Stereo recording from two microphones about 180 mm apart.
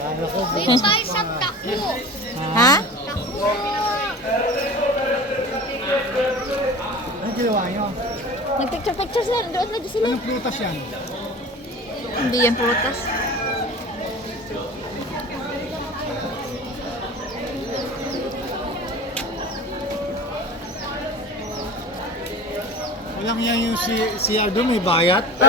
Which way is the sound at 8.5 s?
35° left (ahead or behind).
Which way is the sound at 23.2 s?
90° left.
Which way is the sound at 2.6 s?
20° left (ahead or behind).